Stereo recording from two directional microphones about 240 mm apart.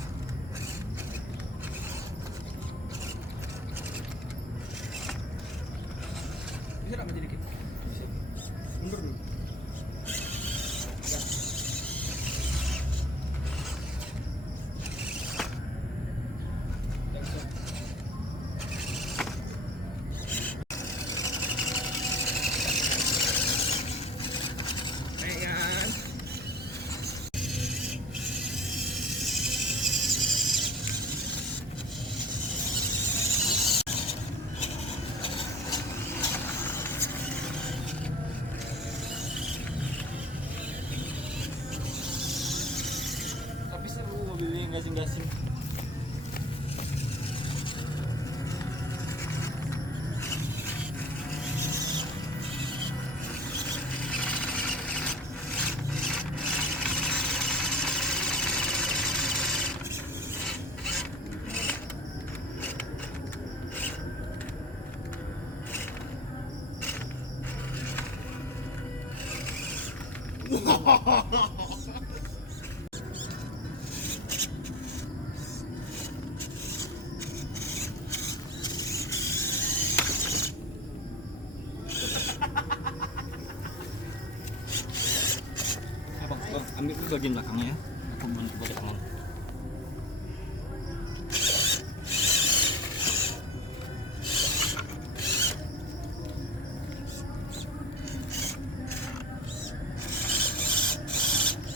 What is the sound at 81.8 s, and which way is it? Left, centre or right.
Owl, centre.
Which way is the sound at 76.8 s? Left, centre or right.
Centre.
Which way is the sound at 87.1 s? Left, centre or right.
Left.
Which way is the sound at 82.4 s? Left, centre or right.
Left.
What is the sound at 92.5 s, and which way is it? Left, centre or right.
Mechanisms, centre.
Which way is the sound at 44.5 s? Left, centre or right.
Right.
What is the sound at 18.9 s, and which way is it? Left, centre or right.
Vehicle, centre.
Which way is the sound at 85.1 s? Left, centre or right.
Centre.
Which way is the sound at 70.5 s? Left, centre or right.
Left.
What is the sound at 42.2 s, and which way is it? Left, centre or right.
Squeal, centre.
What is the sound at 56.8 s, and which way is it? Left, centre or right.
Vehicle, centre.